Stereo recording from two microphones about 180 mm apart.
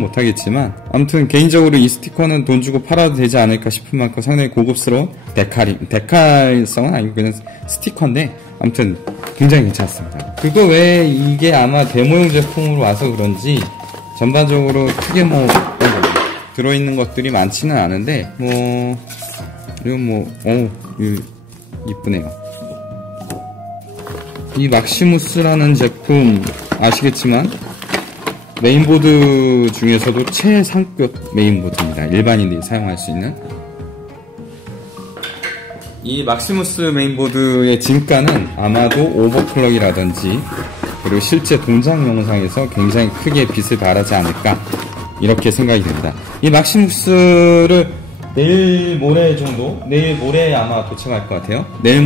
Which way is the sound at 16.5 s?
50° left (ahead or behind).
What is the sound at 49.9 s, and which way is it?
Speech, 50° left (ahead or behind).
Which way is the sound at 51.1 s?
60° left (ahead or behind).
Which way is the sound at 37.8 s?
50° left (ahead or behind).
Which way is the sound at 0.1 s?
55° left (ahead or behind).